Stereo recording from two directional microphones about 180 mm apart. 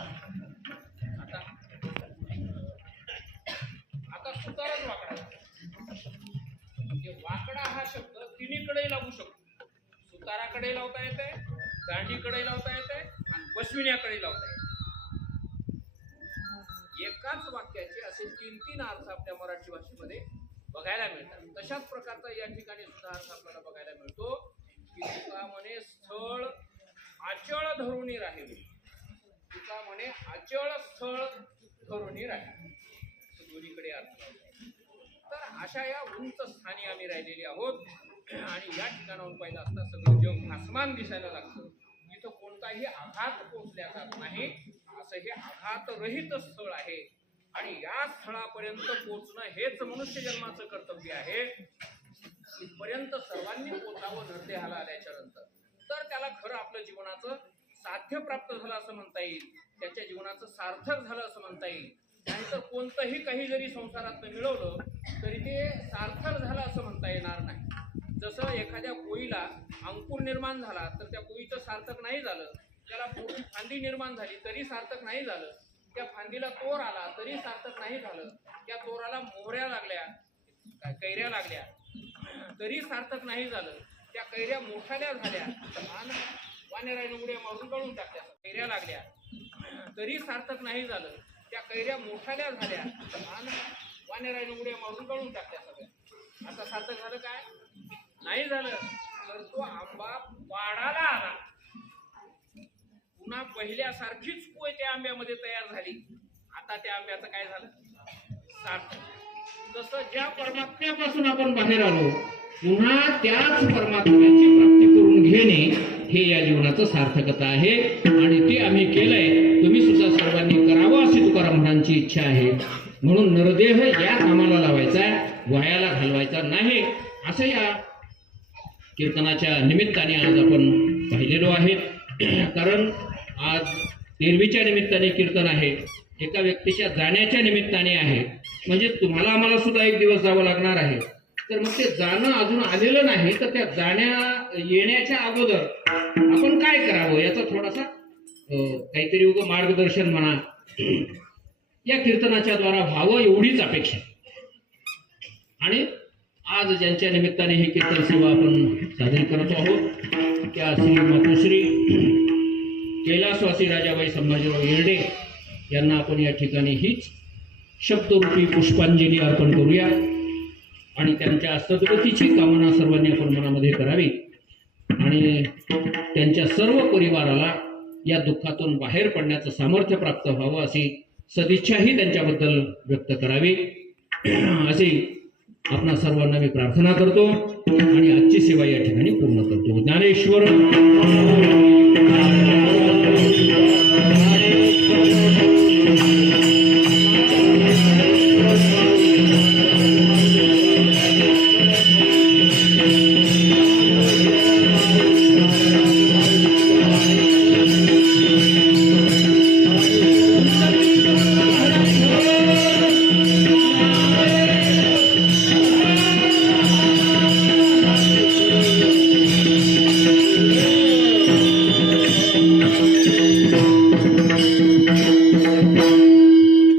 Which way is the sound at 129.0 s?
Centre (ahead or behind).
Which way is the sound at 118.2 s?
Centre (ahead or behind).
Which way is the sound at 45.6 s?
10° left (ahead or behind).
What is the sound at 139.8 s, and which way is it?
A man's voice, centre (ahead or behind).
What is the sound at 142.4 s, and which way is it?
A man's voice, 50° left (ahead or behind).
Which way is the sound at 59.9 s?
10° right (ahead or behind).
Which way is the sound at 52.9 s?
10° right (ahead or behind).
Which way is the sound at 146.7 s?
55° left (ahead or behind).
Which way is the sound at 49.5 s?
5° left (ahead or behind).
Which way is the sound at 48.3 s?
Centre (ahead or behind).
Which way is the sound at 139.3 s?
45° left (ahead or behind).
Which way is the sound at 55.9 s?
10° right (ahead or behind).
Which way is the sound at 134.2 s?
Centre (ahead or behind).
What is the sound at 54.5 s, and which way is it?
A man's voice, 10° right (ahead or behind).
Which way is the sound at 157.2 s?
50° left (ahead or behind).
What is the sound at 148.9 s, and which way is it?
A man's voice, 55° left (ahead or behind).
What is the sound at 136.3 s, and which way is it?
A man's voice, centre (ahead or behind).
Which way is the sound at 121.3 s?
Centre (ahead or behind).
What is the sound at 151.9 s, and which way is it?
A man's voice, 50° left (ahead or behind).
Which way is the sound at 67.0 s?
15° right (ahead or behind).